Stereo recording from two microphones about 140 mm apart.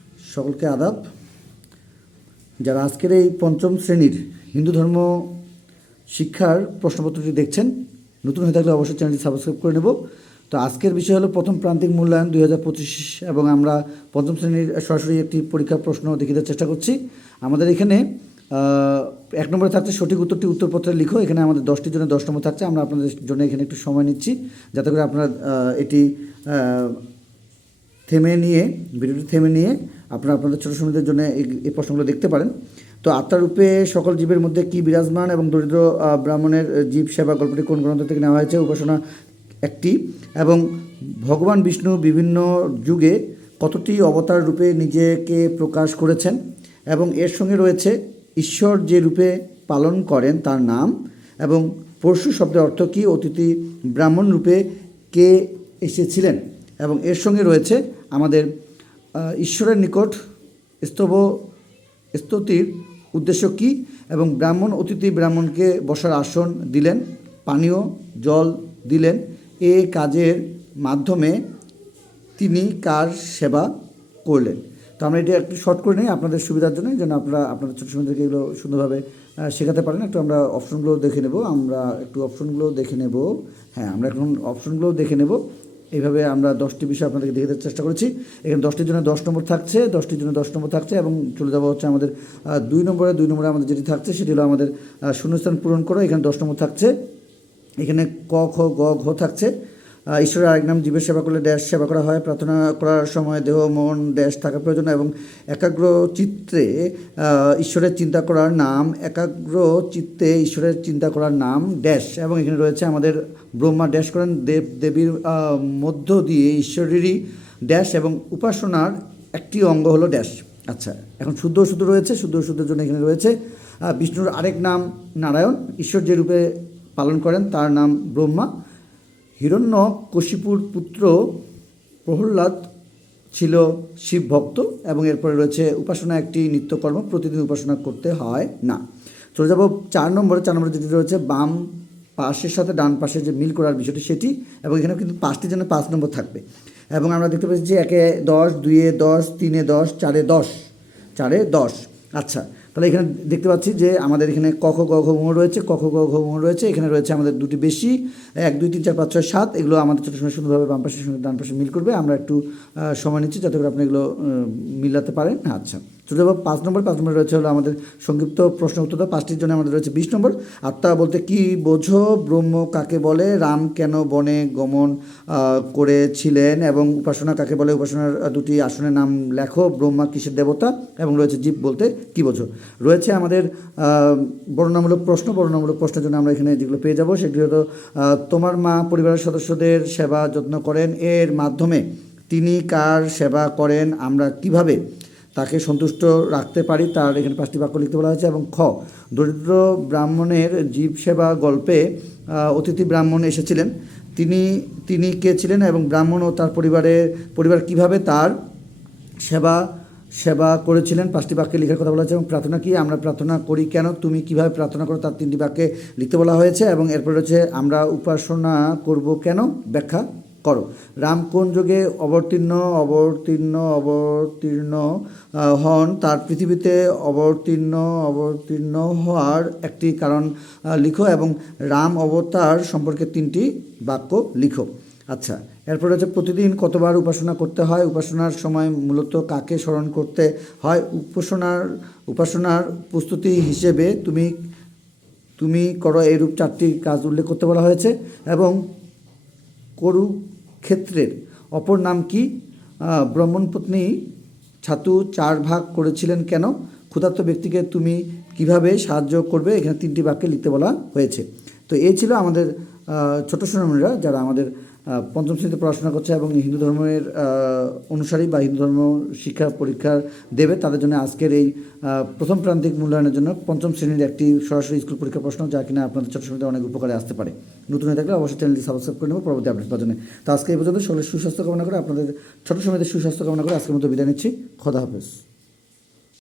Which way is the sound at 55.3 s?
20° left (ahead or behind).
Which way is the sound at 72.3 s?
Centre (ahead or behind).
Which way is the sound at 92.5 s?
20° left (ahead or behind).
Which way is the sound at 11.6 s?
20° left (ahead or behind).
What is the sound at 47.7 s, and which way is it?
Speech, centre (ahead or behind).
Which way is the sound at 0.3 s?
5° right (ahead or behind).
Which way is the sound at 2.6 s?
10° right (ahead or behind).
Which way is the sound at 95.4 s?
10° left (ahead or behind).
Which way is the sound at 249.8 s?
15° left (ahead or behind).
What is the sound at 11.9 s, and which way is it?
A man's voice, 5° right (ahead or behind).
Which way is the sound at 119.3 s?
10° left (ahead or behind).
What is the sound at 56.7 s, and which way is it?
A man's voice, centre (ahead or behind).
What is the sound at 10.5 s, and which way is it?
A man's voice, 5° right (ahead or behind).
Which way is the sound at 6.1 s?
10° right (ahead or behind).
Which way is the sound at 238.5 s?
Centre (ahead or behind).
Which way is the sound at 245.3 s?
5° left (ahead or behind).